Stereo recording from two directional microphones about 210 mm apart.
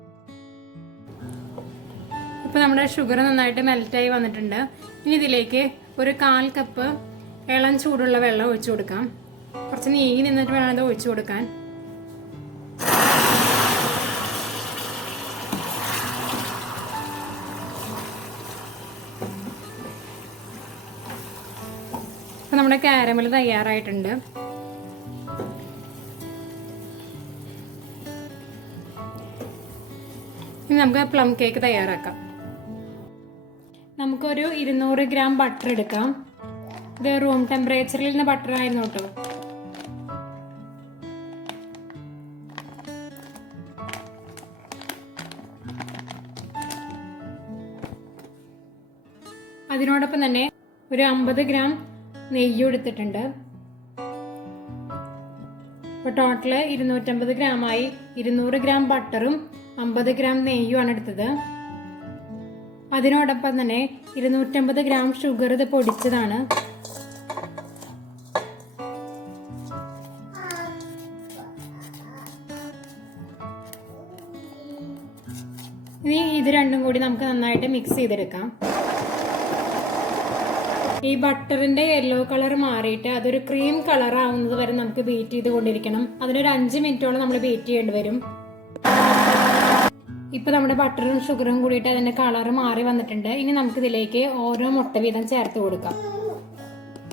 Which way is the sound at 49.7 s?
40° left (ahead or behind).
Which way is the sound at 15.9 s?
Centre (ahead or behind).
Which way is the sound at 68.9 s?
Centre (ahead or behind).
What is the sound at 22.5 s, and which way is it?
A woman's voice, 50° right (ahead or behind).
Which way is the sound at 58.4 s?
35° left (ahead or behind).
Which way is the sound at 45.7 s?
30° left (ahead or behind).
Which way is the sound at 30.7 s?
50° right (ahead or behind).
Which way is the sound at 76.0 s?
30° left (ahead or behind).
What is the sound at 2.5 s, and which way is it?
A woman's voice, 55° right (ahead or behind).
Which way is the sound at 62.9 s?
35° left (ahead or behind).